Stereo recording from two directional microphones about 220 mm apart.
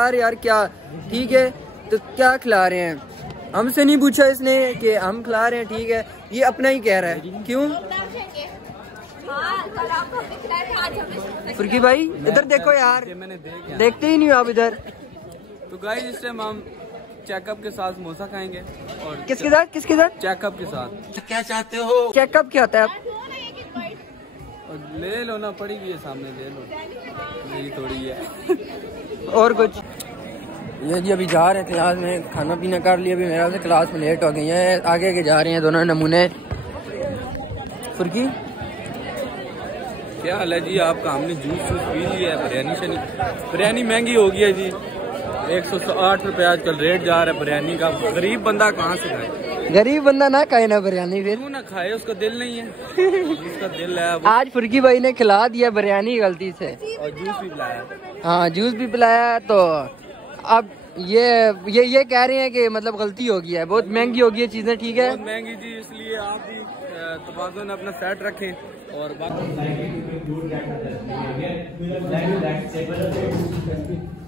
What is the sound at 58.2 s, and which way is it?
A man's voice, 20° right (ahead or behind).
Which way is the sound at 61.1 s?
20° right (ahead or behind).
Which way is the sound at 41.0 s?
5° left (ahead or behind).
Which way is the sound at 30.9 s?
5° left (ahead or behind).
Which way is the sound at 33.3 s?
10° left (ahead or behind).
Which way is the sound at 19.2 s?
5° left (ahead or behind).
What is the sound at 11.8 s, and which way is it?
Speech, 5° left (ahead or behind).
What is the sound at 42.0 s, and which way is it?
A man's voice, 5° right (ahead or behind).